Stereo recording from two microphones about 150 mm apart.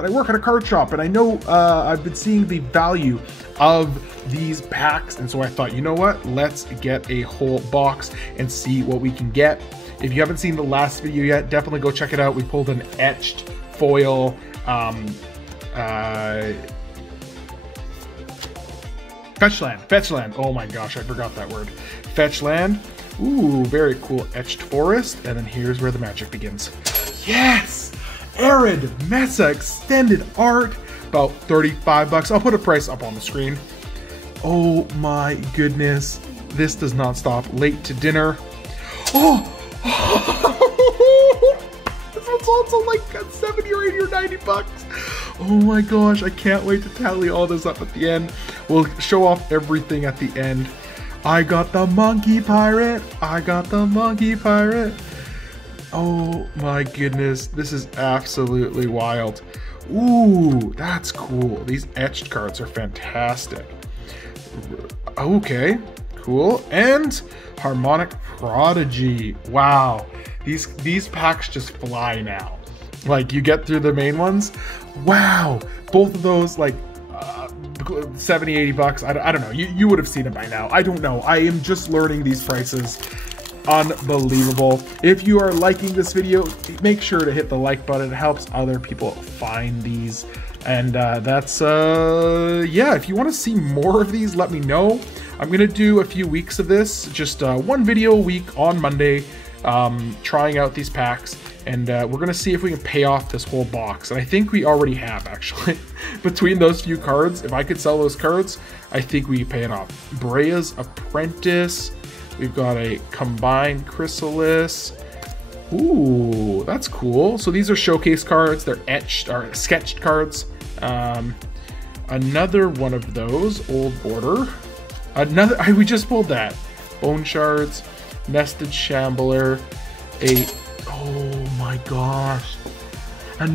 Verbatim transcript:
I work at a card shop, and I know uh, I've been seeing the value of these packs, and so I thought, you know what, let's get a whole box and see what we can get. If you haven't seen the last video yet, definitely go check it out. We pulled an etched foil um, uh, Fetchland, Fetchland, oh my gosh, I forgot that word. Fetchland, ooh, very cool etched forest, and then here's where the magic begins. Yes! Arid Mesa Extended Art, about thirty-five bucks. I'll put a price up on the screen. Oh my goodness, this does not stop. Late to dinner. Oh, this one's also like seventy or eighty or ninety bucks. Oh my gosh, I can't wait to tally all this up at the end. We'll show off everything at the end. I got the monkey pirate. I got the monkey pirate. Oh my goodness, this is absolutely wild. Ooh, that's cool. These etched cards are fantastic. Okay, cool. And Harmonic Prodigy. Wow, these these packs just fly now. Like, you get through the main ones. Wow, both of those, like uh, seventy, eighty bucks. I, I don't know. You you would have seen it by now. I don't know. I am just learning these prices. Unbelievable. If you are liking this video, make sure to hit the like button. It helps other people find these. And uh, that's, uh, yeah, if you want to see more of these, let me know. I'm going to do a few weeks of this, just uh, one video a week on Monday, um, trying out these packs. And uh, we're going to see if we can pay off this whole box. And I think we already have, actually. Between those few cards, if I could sell those cards, I think we can pay it off. Brea's Apprentice. We've got a Combined Chrysalis. Ooh, that's cool. So these are showcase cards. They're etched or sketched cards. Um, another one of those, Old Order. Another, I, we just pulled that. Bone Shards, Nested Shambler, a, oh my gosh.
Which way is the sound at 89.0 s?
Centre (ahead or behind).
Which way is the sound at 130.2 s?
Centre (ahead or behind).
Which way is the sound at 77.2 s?
Centre (ahead or behind).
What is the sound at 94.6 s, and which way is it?
Speech, 20° right (ahead or behind).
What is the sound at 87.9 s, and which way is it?
Speech, 5° left (ahead or behind).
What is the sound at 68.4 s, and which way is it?
Speech, 25° right (ahead or behind).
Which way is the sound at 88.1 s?
15° left (ahead or behind).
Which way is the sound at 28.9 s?
Centre (ahead or behind).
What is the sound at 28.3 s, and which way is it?
Speech, 15° left (ahead or behind).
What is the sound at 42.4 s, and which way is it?
Speech, 5° left (ahead or behind).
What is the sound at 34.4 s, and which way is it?
Speech, 25° right (ahead or behind).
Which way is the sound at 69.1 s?
Centre (ahead or behind).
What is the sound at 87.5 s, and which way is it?
Speech, 20° left (ahead or behind).